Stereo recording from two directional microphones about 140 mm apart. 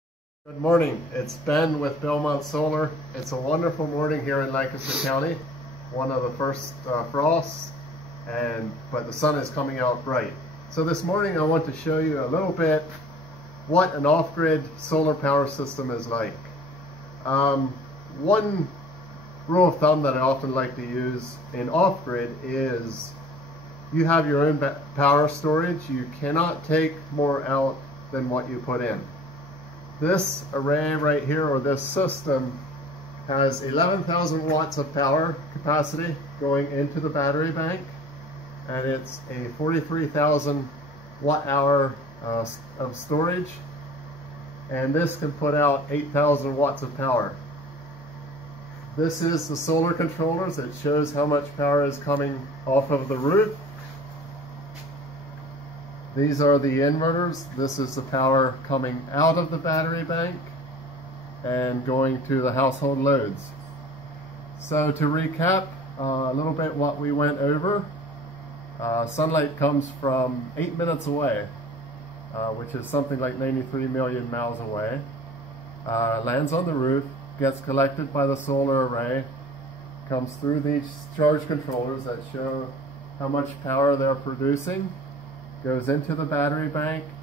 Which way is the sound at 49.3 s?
20° left (ahead or behind).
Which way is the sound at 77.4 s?
20° left (ahead or behind).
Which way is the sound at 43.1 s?
35° left (ahead or behind).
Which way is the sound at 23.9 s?
10° left (ahead or behind).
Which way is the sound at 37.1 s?
20° left (ahead or behind).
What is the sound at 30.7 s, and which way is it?
Speech, 10° left (ahead or behind).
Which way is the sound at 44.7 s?
15° left (ahead or behind).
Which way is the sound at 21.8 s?
5° left (ahead or behind).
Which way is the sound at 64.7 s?
20° left (ahead or behind).